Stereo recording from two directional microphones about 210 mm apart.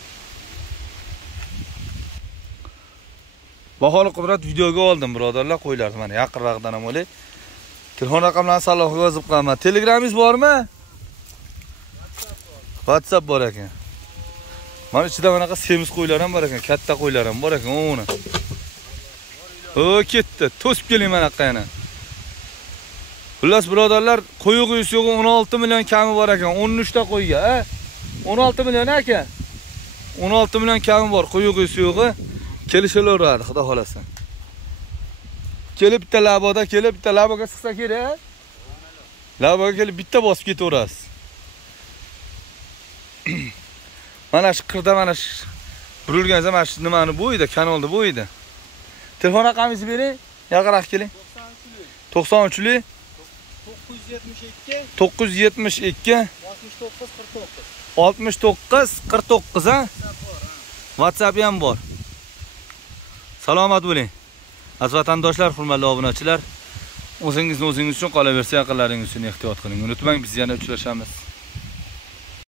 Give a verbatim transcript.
Baholi Qudrat videoga oldim birodarlar, qo'ylarni mana yaqinroqdan ham o'lay. Telefon raqamlarini salomga yozib qo'yaman. Telegramingiz bormi? WhatsApp bor ekan. Mana ichida bunaqa semiz qo'ylar ham bor ekan, katta qo'ylar ham bor ekan, o'ni. O, ketdi. To'sib keling mana yoqqa yana. Xullas birodarlar, qo'yi qo'yisi yo'q, o'n olti million kami bor ekan, o'n uch ta qo'yga, ha? o'n olti million aka. o'n olti million kami bor, qo'yi qo'yisi yo'q. Kelishaveradi, xudo xolasa. Kelib bitta laboda, kelib bitta laboga chiqsa kerak. Laboga kelib bitta bosib ketaverasiz. Mana shu qirda mana shu burilgan zaman shu nimani bo'yida, kanalda bo'yida. Telefon raqamingizni bering, yaqinroq keling. to'qson uch to'qqiz yuz yetmish ikki oltmish to'qqiz qirq to'qqiz ha? WhatsApp ham bor. Salomat bo'ling. Aziz vatandoshlar, hurmatli obunachilar, o'zingizni o'zingiz uchun qolaversa, yaqinlaringiz uchun ehtiyot qiling. Unutmang, biz yana uchrashamiz.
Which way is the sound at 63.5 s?
5° left (ahead or behind).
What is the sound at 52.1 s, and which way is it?
Speech, 5° left (ahead or behind).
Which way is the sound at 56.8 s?
40° left (ahead or behind).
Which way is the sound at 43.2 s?
5° left (ahead or behind).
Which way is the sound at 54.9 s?
5° left (ahead or behind).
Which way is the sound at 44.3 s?
5° left (ahead or behind).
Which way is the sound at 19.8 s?
Centre (ahead or behind).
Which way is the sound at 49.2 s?
5° left (ahead or behind).